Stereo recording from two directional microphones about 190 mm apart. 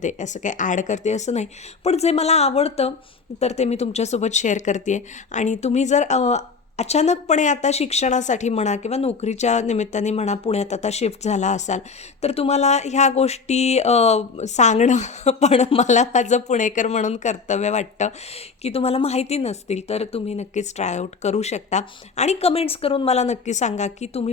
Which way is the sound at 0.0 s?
40° left (ahead or behind).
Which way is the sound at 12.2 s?
35° left (ahead or behind).